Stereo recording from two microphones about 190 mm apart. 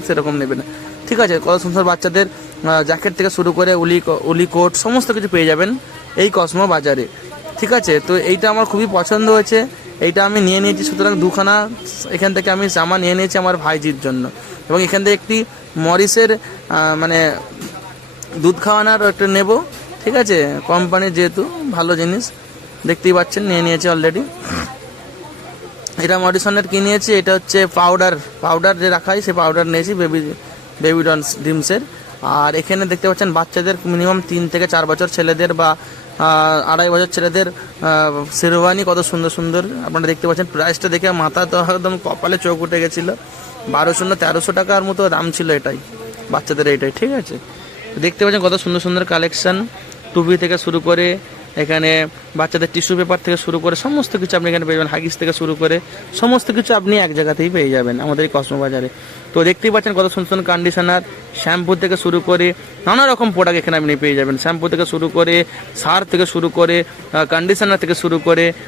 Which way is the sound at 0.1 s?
15° left (ahead or behind).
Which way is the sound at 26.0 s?
20° left (ahead or behind).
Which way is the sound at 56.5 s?
20° left (ahead or behind).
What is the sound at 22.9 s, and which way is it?
Speech, 15° left (ahead or behind).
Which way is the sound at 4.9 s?
15° left (ahead or behind).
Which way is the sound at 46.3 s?
20° left (ahead or behind).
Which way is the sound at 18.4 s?
20° left (ahead or behind).